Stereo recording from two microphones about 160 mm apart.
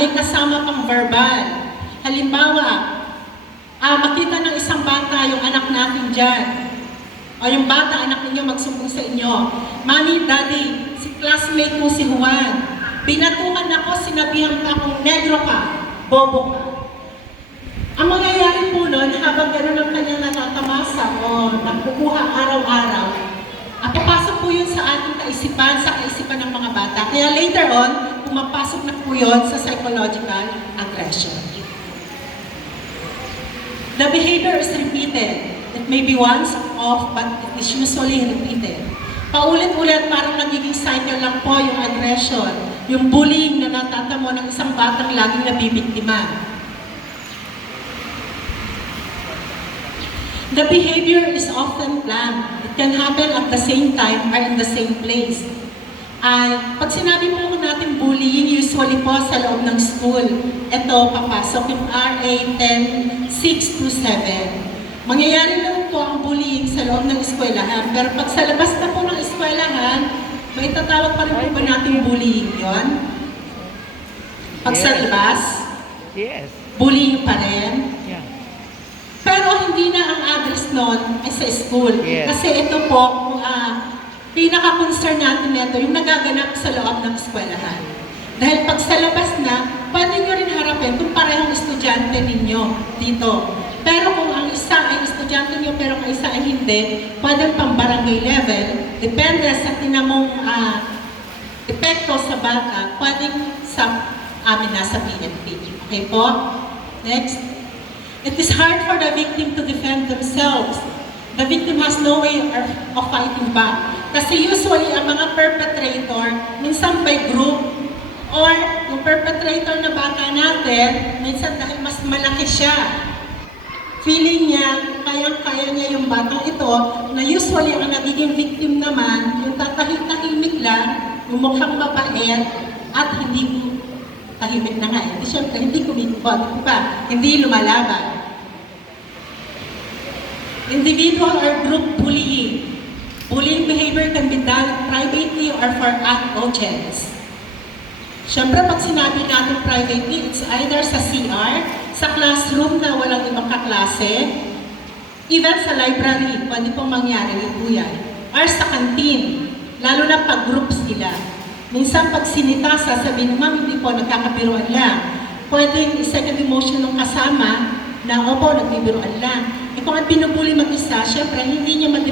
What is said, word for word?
May kasama pang verbal. Halimbawa, ah, makita ng isang bata yung anak natin dyan. O yung bata, anak ninyo magsumbong sa inyo. Mami, Daddy, si classmate mo si Juan. Binatukan ako, sinabihan ka kung negro ka, bobo ka. Ang mangyayari po nun, habang gano'n ang kanyang natatamasa o nakukuha araw-araw, at papasok po yun sa ating kaisipan, sa kaisipan ng mga bata. Kaya later on, pumapasok na po yun sa psychological aggression. The behavior is repeated. It may be once off, but it is usually repeated. Paulit-ulit, parang nagiging cycle lang po yung aggression, yung bullying na natatamo ng isang batang laging nabibiktima. The behavior is often planned. It can happen at the same time or in the same place. Ay, pag sinabi po natin bullying, usually po sa loob ng school. Ito, papasok yung R A ten, six to seven. Mangyayari lang po ang bullying sa loob ng eskwelahan. Pero pag sa labas na po ng eskwelahan, may tatawag pa rin po ba natin bullying yon? Pag yes. sa labas, yes. bullying pa rin. Yeah. Pero hindi na ang address nun ay sa school. Yes. Kasi ito po, uh, pinaka-concern natin nito, yung nagaganap sa loob ng eskwelahan. Dahil pag sa labas na, pwede nyo rin harapin kung parehong estudyante ninyo dito. Pero kung ang isa ay estudyante nyo pero ang isa ay hindi, pwede pang barangay level, depende sa tinamong uh, epekto sa bata, pwede sa amin na sa P N P. Okay po? Next. It is hard for the victim to defend themselves. The victim has no way of fighting back. Kasi usually, ang mga perpetrator, minsan by group, or yung perpetrator na bata natin, minsan dahil mas malaki siya. Feeling niya, kayang-kaya niya yung batang ito, na usually ang nagiging victim naman, yung tatahimik-tahimik lang, yung mukhang mabait, at hindi tahimik na nga. Hindi siyempre, hindi kumikot, diba? Hindi lumalaban. Individual or group bullying. Bullying behavior can be done privately or for an audience. Siyempre, pag sinabi natin privately, it's either sa C R, sa classroom na walang ibang kaklase, even sa library, pwede pong mangyari po yan. Or sa canteen, lalo na pag group sila. Minsan pag sinita, sasabihin, ma'am, hindi po, nagkakabiruan lang. Pwedeng second emotion ng kasama na, opo, nagbibiruan lang. E kung ang binubuli mag-isa, syempre, hindi niya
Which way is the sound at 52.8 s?
30° left (ahead or behind).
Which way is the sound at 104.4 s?
35° left (ahead or behind).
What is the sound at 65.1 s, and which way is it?
A woman's voice, 35° left (ahead or behind).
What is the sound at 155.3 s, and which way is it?
A woman's voice, 30° left (ahead or behind).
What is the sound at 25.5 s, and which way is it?
A woman's voice, 30° left (ahead or behind).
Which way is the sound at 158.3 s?
25° left (ahead or behind).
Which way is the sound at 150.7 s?
30° left (ahead or behind).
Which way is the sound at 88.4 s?
30° left (ahead or behind).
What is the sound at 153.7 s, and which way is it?
A woman's voice, 30° left (ahead or behind).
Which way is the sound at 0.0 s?
30° left (ahead or behind).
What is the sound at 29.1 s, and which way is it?
A woman's voice, 30° left (ahead or behind).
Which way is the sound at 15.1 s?
50° left (ahead or behind).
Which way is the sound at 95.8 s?
30° left (ahead or behind).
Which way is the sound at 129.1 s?
30° left (ahead or behind).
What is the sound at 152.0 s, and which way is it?
A woman's voice, 30° left (ahead or behind).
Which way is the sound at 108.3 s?
30° left (ahead or behind).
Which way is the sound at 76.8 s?
30° left (ahead or behind).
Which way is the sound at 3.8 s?
30° left (ahead or behind).